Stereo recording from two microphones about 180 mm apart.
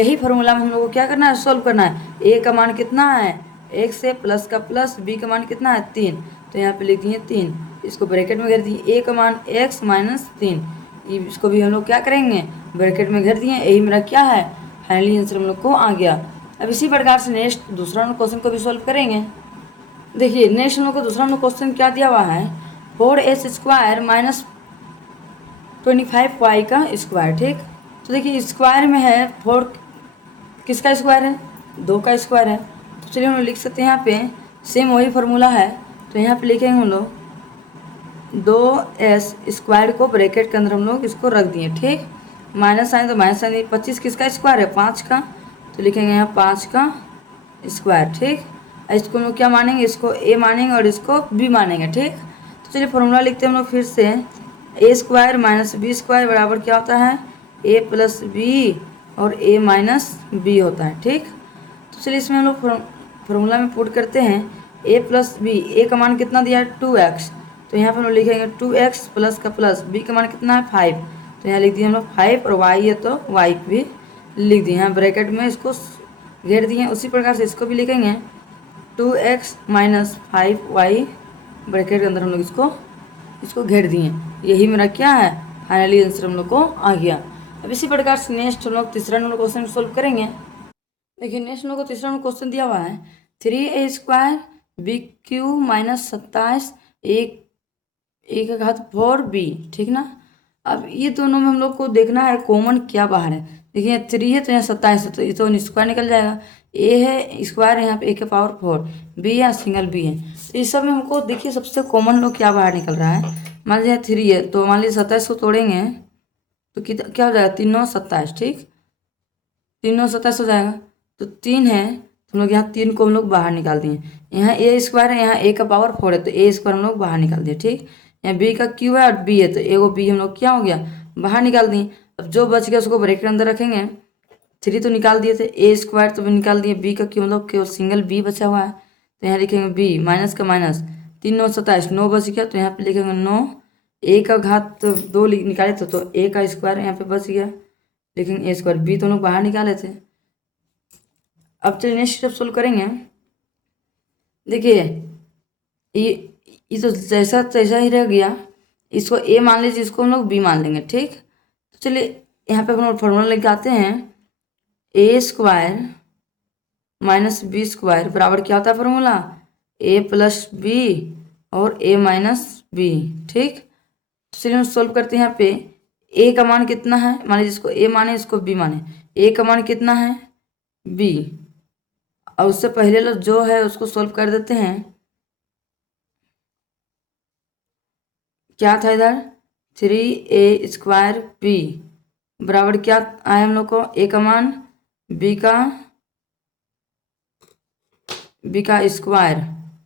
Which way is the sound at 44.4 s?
55° left (ahead or behind).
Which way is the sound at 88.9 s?
40° left (ahead or behind).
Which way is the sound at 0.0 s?
45° left (ahead or behind).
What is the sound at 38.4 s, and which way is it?
Speech, 60° left (ahead or behind).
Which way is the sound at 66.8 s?
55° left (ahead or behind).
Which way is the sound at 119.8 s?
45° left (ahead or behind).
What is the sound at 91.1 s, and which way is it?
Speech, 25° left (ahead or behind).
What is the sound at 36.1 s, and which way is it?
Speech, 60° left (ahead or behind).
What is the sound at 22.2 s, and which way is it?
A woman's voice, 45° left (ahead or behind).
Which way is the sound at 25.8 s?
45° left (ahead or behind).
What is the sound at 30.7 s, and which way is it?
A woman's voice, 40° left (ahead or behind).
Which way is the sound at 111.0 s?
40° left (ahead or behind).